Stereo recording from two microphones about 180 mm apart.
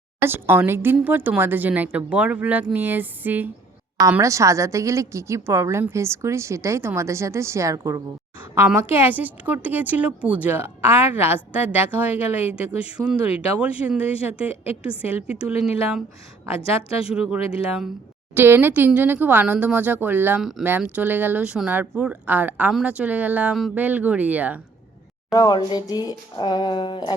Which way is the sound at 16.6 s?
30° left (ahead or behind).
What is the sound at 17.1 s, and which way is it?
Speech, 5° right (ahead or behind).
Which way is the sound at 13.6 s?
5° right (ahead or behind).